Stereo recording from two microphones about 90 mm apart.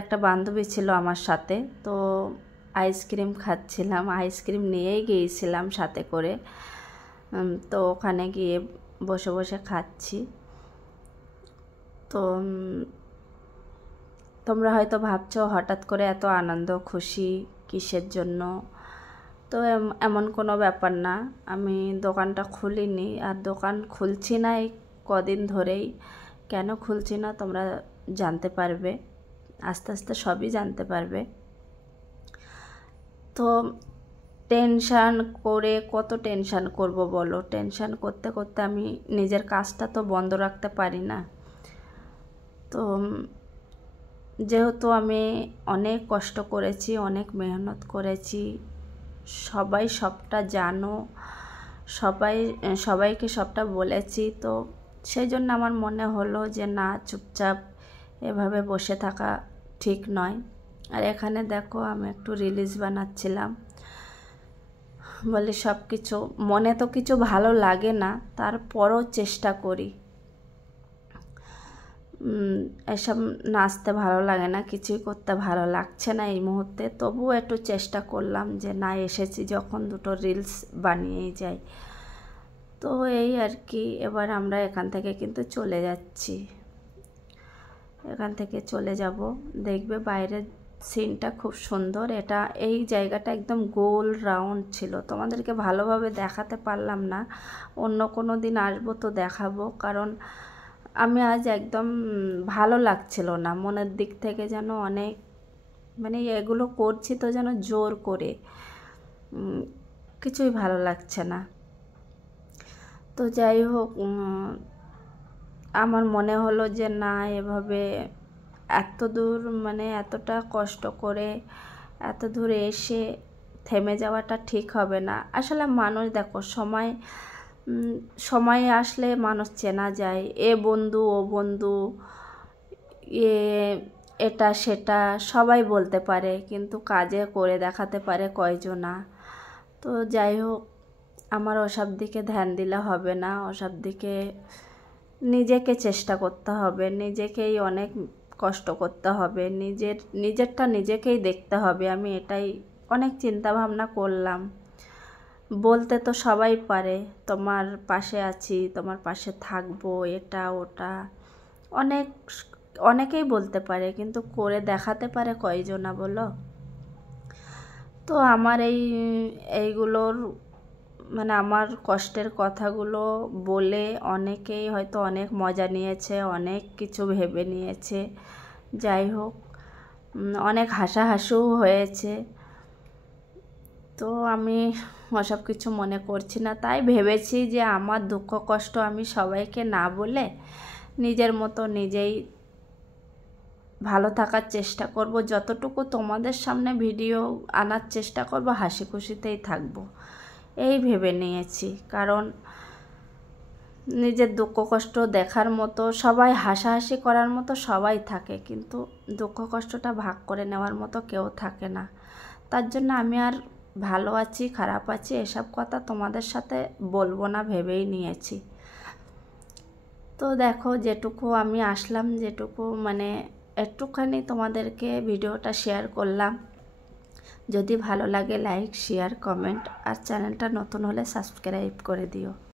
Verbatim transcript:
একটা বান্ধবী ছিল আমার সাথে, তো আইসক্রিম খাচ্ছিলাম, আইসক্রিম নিয়েই গিয়েছিলাম সাথে করে। তো ওখানে গিয়ে বসে বসে খাচ্ছি। তো তোমরা হয়তো ভাবছো হঠাৎ করে এত আনন্দ খুশি কিসের জন্য। তো এমন কোনো ব্যাপার না, আমি দোকানটা খুলিনি, আর দোকান খুলছি না এই কদিন ধরেই। কেন খুলছি না তোমরা জানতে পারবে, আস্তে আস্তে সবই জানতে পারবে। তো টেনশান করে কত টেনশান করব বলো, টেনশান করতে করতে আমি নিজের কাজটা তো বন্ধ রাখতে পারি না। তো যেহেতু আমি অনেক কষ্ট করেছি, অনেক মেহনত করেছি, সবাই সবটা জানো, সবাই সবাইকে সবটা বলেছি, তো সেই জন্য আমার মনে হলো যে না, চুপচাপ এভাবে বসে থাকা ঠিক নয়। আর এখানে দেখো আমি একটু রিলিজ বানাচ্ছিলাম, বলি সব কিছু মনে তো কিছু ভালো লাগে না, তারপরও চেষ্টা করি। এসব নাচতে ভালো লাগে না, কিছুই করতে ভালো লাগছে না এই মুহূর্তে, তবুও একটু চেষ্টা করলাম যে না, এসেছি যখন দুটো রিলস বানিয়েই যাই। তো এই আর কি। এবার আমরা এখান থেকে কিন্তু চলে যাচ্ছি, এখান থেকে চলে যাব। দেখবে বাইরের সিনটা খুব সুন্দর। এটা এই জায়গাটা একদম গোল রাউন্ড ছিল, তোমাদেরকে ভালোভাবে দেখাতে পারলাম না, অন্য কোনো দিন আসবো তো দেখাবো। কারণ আমি আজ একদম ভালো লাগছিল না, মনের দিক থেকে যেন অনেক, মানে এগুলো করছি তো যেন জোর করে, কিছুই ভালো লাগছে না। তো যাই হোক, আমার মনে হলো যে না, এভাবে এত দূর, মানে এতটা কষ্ট করে এত দূর এসে থেমে যাওয়াটা ঠিক হবে না। আসলে মানুষ দেখো, সময় সময় আসলে মানুষ চেনা যায়, এ বন্ধু ও বন্ধু, এ এটা সেটা সবাই বলতে পারে, কিন্তু কাজে করে দেখাতে পারে কয়জনা। তো যাই হোক, আমার ওসব দিকে ধ্যান দিলে হবে না, ওসব দিকে নিজেকে চেষ্টা করতে হবে, নিজেকেই অনেক কষ্ট করতে হবে, নিজের নিজেরটা নিজেকেই দেখতে হবে। আমি এটাই অনেক চিন্তা ভাবনা করলাম। বলতে তো সবাই পারে তোমার পাশে আছি, তোমার পাশে থাকবো, এটা ওটা অনেক অনেকেই বলতে পারে, কিন্তু করে দেখাতে পারে কয়জনা বলো। তো আমার এই এইগুলোর মানে আমার কষ্টের কথাগুলো বলে অনেকেই হয়তো অনেক মজা নিয়েছে, অনেক কিছু ভেবে নিয়েছে। যাই হোক, অনেক হাসাহাসিও হয়েছে। তো আমি ওসব কিছু মনে করছি না, তাই ভেবেছি যে আমার দুঃখ কষ্ট আমি সবাইকে না বলে নিজের মতো নিজেই ভালো থাকার চেষ্টা করব। যতটুকু তোমাদের সামনে ভিডিও আনার চেষ্টা করব, হাসি খুশিতেই থাকবো, এই ভেবে নিয়েছি। কারণ নিজের দুঃখ কষ্ট দেখার মতো, সবাই হাসাহাসি করার মতো সবাই থাকে, কিন্তু দুঃখ কষ্টটা ভাগ করে নেওয়ার মতো কেউ থাকে না। তার জন্য আমি আর ভালো আছি খারাপ আছি এসব কথা তোমাদের সাথে বলবো না ভেবেই নিয়েছি। তো দেখো, যেটুকু আমি আসলাম, যেটুকু মানে একটুখানি তোমাদেরকে ভিডিওটা শেয়ার করলাম। যদি ভালো লাগে লাইক, শেয়ার, কমেন্ট, আর চ্যানেলটা নতুন হলে সাবস্ক্রাইব করে দিও।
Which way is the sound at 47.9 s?
20° right (ahead or behind).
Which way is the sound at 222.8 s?
15° right (ahead or behind).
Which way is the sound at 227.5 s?
25° right (ahead or behind).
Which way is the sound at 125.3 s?
25° right (ahead or behind).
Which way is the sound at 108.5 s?
20° right (ahead or behind).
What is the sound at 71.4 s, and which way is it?
Gasp, 25° right (ahead or behind).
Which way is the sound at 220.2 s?
20° right (ahead or behind).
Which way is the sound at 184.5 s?
25° right (ahead or behind).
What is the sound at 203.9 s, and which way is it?
A woman's voice, 20° right (ahead or behind).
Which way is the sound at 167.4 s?
20° right (ahead or behind).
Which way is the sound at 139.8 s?
30° right (ahead or behind).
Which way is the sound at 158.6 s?
15° right (ahead or behind).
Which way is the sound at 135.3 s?
10° right (ahead or behind).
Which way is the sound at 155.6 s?
20° right (ahead or behind).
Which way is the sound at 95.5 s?
10° right (ahead or behind).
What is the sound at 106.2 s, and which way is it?
Speech, 20° right (ahead or behind).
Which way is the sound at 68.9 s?
25° right (ahead or behind).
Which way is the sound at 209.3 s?
25° right (ahead or behind).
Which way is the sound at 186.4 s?
15° right (ahead or behind).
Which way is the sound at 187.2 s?
25° right (ahead or behind).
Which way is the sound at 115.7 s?
15° right (ahead or behind).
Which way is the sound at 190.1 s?
25° right (ahead or behind).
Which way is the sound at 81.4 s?
25° right (ahead or behind).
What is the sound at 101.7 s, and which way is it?
A woman's voice, 15° right (ahead or behind).